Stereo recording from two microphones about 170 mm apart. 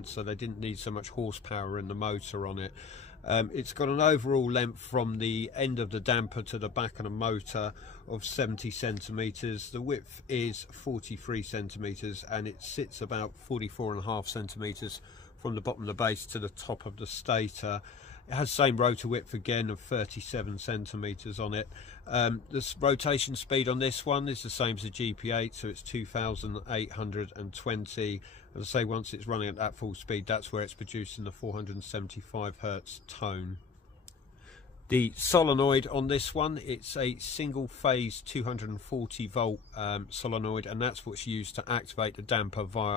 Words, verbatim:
so they didn't need so much horsepower in the motor on it. Um, it's got an overall length from the end of the damper to the back of the motor of seventy centimetres. The width is forty-three centimetres, and it sits about forty-four and a half centimetres from the bottom of the base to the top of the stator. It has the same rotor width again of thirty-seven centimetres on it. Um, the rotation speed on this one is the same as the G P eight, so it's two thousand eight hundred twenty. As I say, once it's running at that full speed, that's where it's producing the four hundred seventy-five hertz tone. The solenoid on this one, it's a single phase two hundred forty volt um, solenoid, and that's what's used to activate the damper via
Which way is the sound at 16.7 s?
30° left (ahead or behind).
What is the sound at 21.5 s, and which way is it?
Speech, 40° left (ahead or behind).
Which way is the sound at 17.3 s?
45° left (ahead or behind).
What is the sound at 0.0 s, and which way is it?
Speech, 40° left (ahead or behind).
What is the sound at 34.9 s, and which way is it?
Speech, 10° left (ahead or behind).